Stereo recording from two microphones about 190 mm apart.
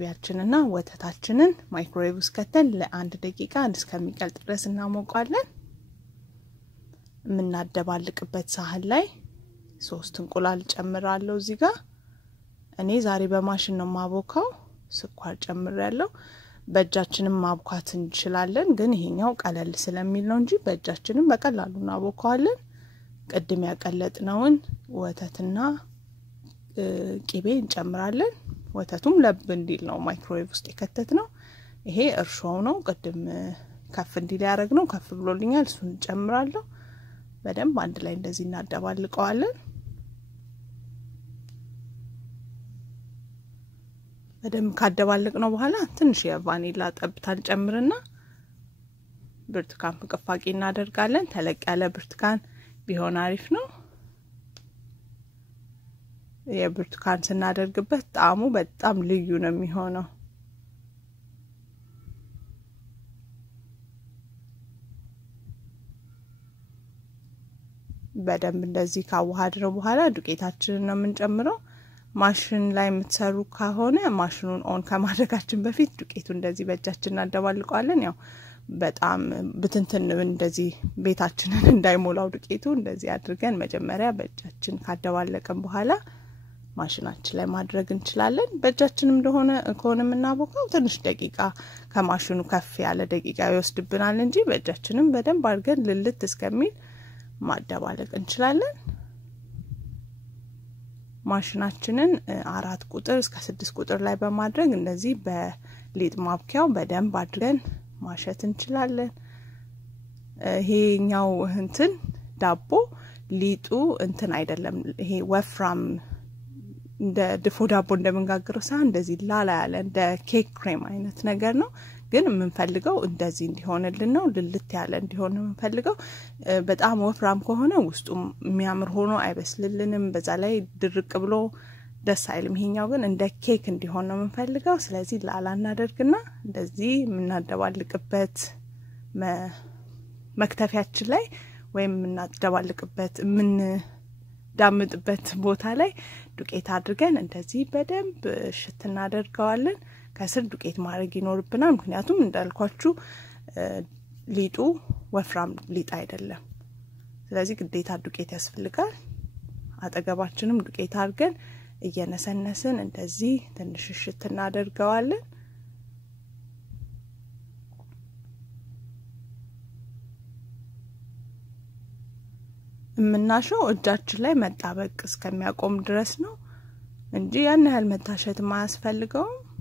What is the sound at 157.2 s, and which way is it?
Speech, 15° left (ahead or behind).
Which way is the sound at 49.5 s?
5° left (ahead or behind).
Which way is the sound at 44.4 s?
15° left (ahead or behind).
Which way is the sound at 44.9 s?
15° left (ahead or behind).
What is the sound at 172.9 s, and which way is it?
Speech, 15° left (ahead or behind).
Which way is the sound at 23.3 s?
20° left (ahead or behind).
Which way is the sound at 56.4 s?
15° left (ahead or behind).